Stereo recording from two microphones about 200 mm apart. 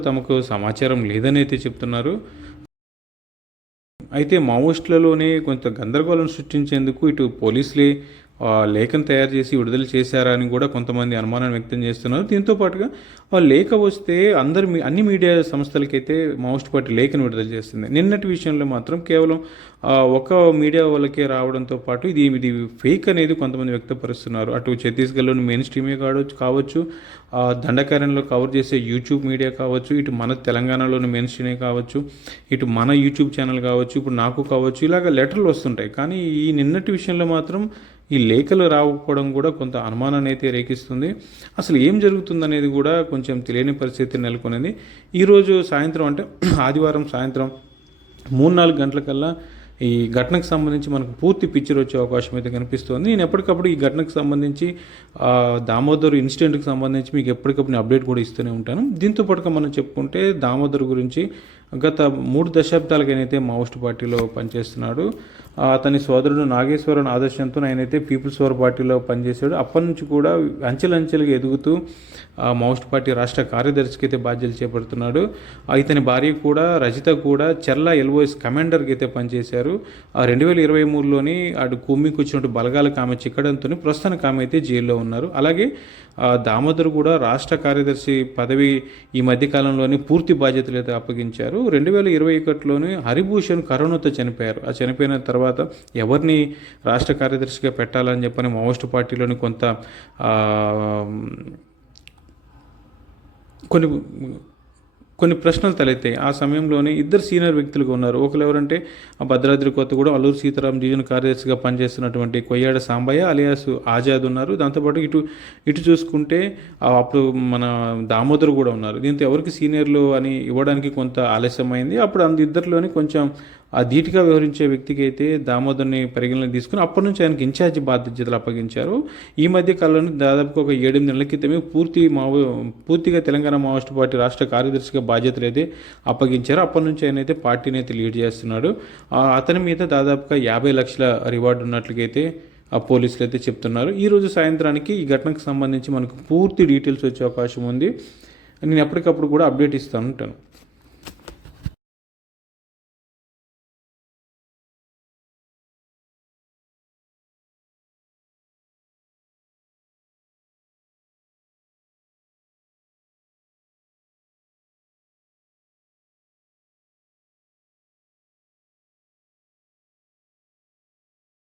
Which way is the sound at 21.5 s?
30° right (ahead or behind).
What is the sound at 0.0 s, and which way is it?
A man's voice, 25° right (ahead or behind).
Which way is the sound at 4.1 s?
20° right (ahead or behind).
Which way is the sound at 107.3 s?
25° right (ahead or behind).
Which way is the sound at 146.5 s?
20° right (ahead or behind).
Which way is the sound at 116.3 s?
30° right (ahead or behind).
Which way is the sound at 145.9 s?
40° right (ahead or behind).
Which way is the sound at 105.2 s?
25° right (ahead or behind).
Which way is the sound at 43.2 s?
25° right (ahead or behind).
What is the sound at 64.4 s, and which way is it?
A man's voice, 25° right (ahead or behind).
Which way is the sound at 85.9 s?
30° right (ahead or behind).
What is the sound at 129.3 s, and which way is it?
A man's voice, 25° right (ahead or behind).